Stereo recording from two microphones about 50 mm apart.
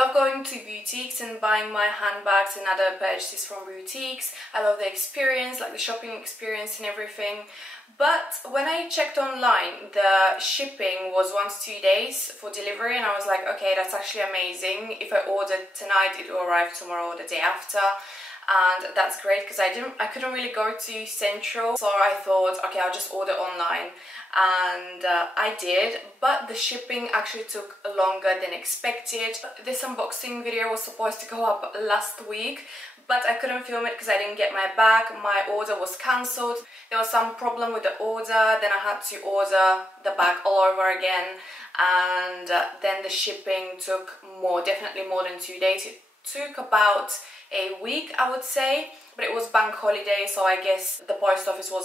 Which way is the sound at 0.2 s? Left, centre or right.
Centre.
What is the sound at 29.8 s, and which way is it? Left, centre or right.
Speech, right.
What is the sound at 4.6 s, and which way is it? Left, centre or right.
Speech, centre.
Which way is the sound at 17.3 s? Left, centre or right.
Centre.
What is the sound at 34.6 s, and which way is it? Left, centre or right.
A woman's voice, centre.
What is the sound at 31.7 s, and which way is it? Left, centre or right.
Speech, centre.